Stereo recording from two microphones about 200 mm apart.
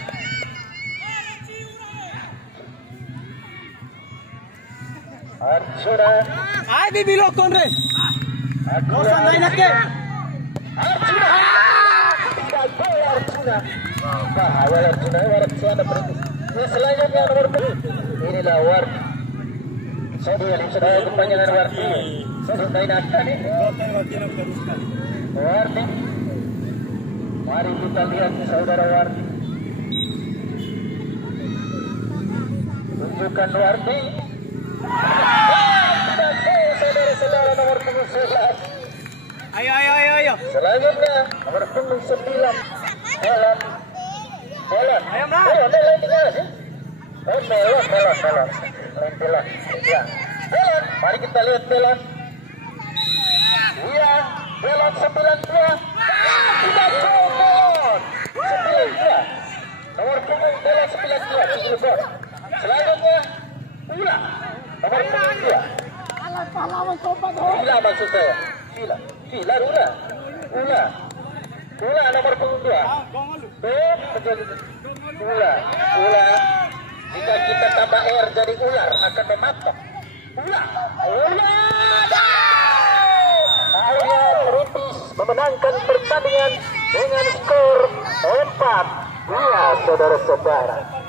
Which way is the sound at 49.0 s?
55° left (ahead or behind).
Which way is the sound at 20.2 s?
55° left (ahead or behind).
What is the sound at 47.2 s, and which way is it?
Bow-wow, 55° left (ahead or behind).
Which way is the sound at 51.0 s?
55° left (ahead or behind).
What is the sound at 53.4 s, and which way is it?
Speech, 55° left (ahead or behind).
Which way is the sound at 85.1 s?
10° left (ahead or behind).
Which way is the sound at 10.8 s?
55° left (ahead or behind).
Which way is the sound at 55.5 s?
55° left (ahead or behind).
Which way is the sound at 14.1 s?
55° left (ahead or behind).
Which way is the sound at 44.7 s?
55° left (ahead or behind).